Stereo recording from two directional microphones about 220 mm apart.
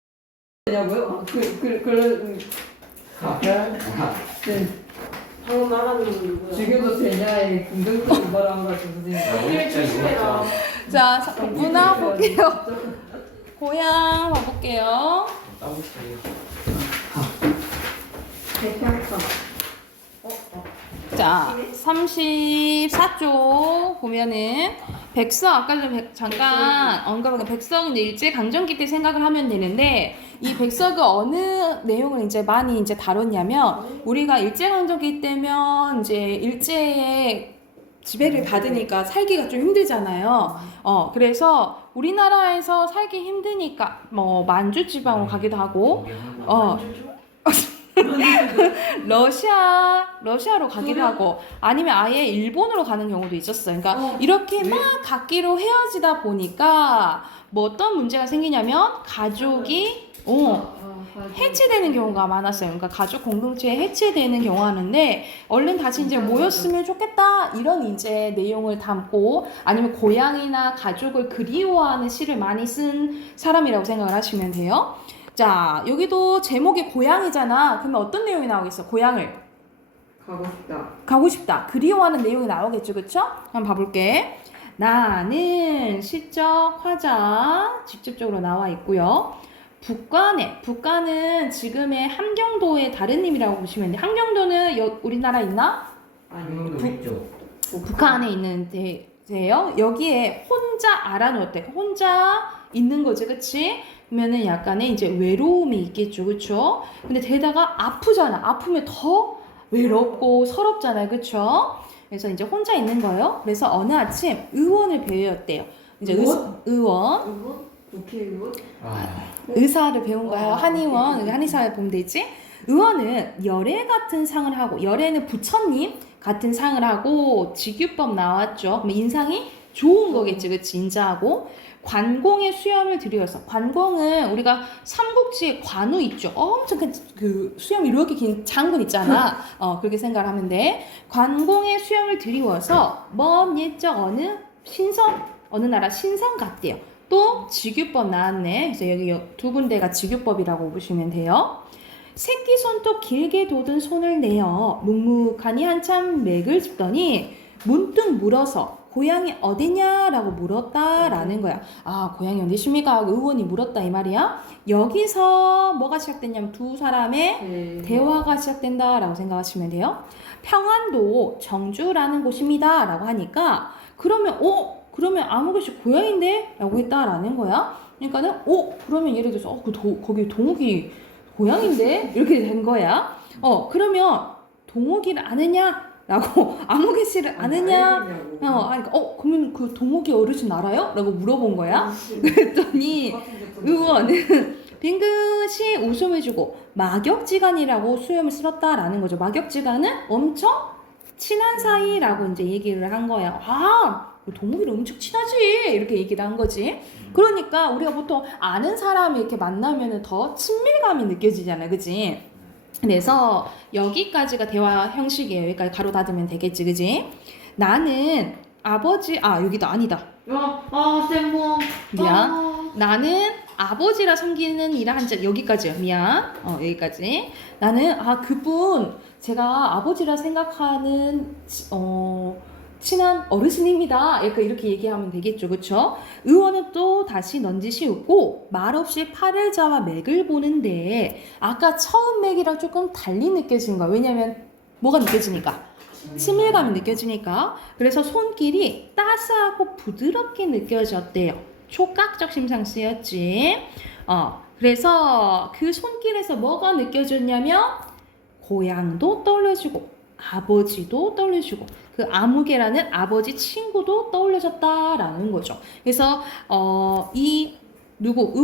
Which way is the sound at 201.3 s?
25° left (ahead or behind).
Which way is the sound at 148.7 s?
20° left (ahead or behind).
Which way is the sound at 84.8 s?
20° left (ahead or behind).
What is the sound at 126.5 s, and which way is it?
A woman's voice, 20° left (ahead or behind).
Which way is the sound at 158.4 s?
25° left (ahead or behind).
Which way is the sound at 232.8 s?
20° left (ahead or behind).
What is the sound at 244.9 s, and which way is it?
Speech, 20° left (ahead or behind).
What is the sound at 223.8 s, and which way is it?
A woman's voice, 20° left (ahead or behind).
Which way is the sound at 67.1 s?
15° left (ahead or behind).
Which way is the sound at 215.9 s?
20° left (ahead or behind).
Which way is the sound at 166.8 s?
25° left (ahead or behind).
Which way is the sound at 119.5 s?
20° left (ahead or behind).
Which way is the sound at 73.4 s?
15° left (ahead or behind).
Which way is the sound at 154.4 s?
25° left (ahead or behind).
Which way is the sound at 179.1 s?
20° left (ahead or behind).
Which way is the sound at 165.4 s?
25° left (ahead or behind).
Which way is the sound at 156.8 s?
20° left (ahead or behind).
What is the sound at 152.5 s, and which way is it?
A woman's voice, 25° left (ahead or behind).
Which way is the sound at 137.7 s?
30° left (ahead or behind).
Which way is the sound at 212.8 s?
25° left (ahead or behind).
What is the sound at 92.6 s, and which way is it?
A woman's voice, 20° left (ahead or behind).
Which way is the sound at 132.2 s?
20° left (ahead or behind).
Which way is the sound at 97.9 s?
15° left (ahead or behind).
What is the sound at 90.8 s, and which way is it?
A woman's voice, 20° left (ahead or behind).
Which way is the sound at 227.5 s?
25° left (ahead or behind).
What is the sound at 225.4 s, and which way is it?
A woman's voice, 20° left (ahead or behind).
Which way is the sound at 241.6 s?
20° left (ahead or behind).